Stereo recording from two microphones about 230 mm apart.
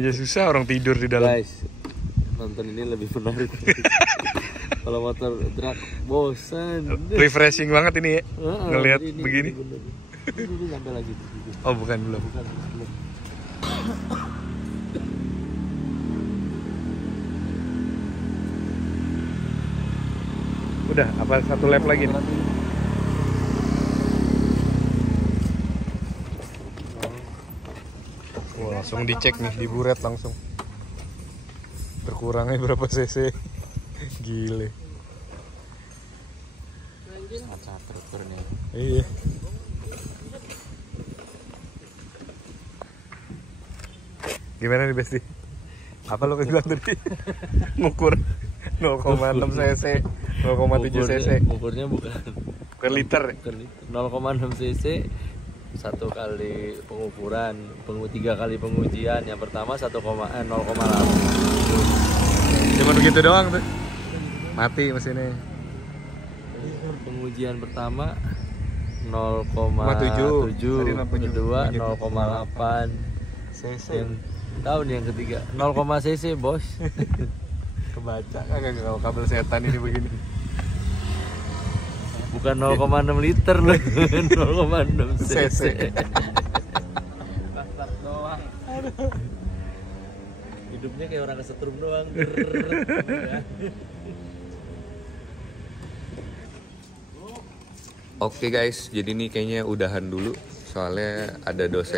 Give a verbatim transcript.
Ya susah orang tidur di dalam. Guys, nonton ini lebih menarik. Kalau motor truk bosan. Refreshing banget ini ya. Uh, ngelihat ini, begini. Ini, ini, ini sampai lagi. Oh bukan belum. Bukan, belum. Udah apa satu lap lagi nih? Wah, langsung dicek nih di buret langsung. Berkurangnya berapa cc? Gile. Kaca truk nih. Iya. Gimana nih Besti? Apa lo bilang tadi? Ngukur nol koma enam cc, nol koma tujuh cc. Ukurnya bukan bukan liter. nol koma enam cc satu kali pengukuran, pengu tiga kali pengujian. Yang pertama satu koma nol koma delapan. Cuma begitu doang tuh. Mati mesinnya. Pengujian pertama nol koma tujuh, kedua nol koma delapan cc. Tahun yang ketiga nol koma cc bos. Kebaca kagak kalau kabel setan ini begini. Bukan nol koma enam liter loh, nol koma enam cc. Start doang. Hidupnya kayak orang kesetrum doang. Oke guys, jadi ini kayaknya udahan dulu soalnya ada dosen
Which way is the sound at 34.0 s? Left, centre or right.
Centre.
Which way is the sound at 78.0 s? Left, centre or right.
Centre.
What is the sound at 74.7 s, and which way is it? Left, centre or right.
Speech, centre.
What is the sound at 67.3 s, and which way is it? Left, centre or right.
Speech, centre.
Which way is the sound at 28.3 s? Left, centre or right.
Centre.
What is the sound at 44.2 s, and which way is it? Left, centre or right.
Speech, centre.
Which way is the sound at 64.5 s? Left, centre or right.
Centre.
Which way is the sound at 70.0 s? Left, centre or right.
Centre.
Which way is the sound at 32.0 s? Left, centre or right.
Centre.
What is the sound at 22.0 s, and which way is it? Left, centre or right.
Vehicle, centre.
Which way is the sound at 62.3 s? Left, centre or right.
Left.